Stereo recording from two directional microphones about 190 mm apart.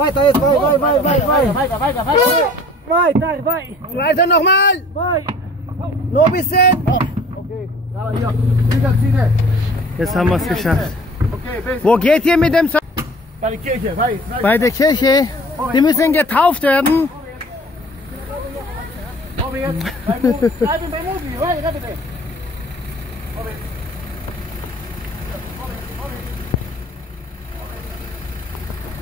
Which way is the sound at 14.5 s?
15° left (ahead or behind).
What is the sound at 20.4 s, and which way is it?
Speech, 20° left (ahead or behind).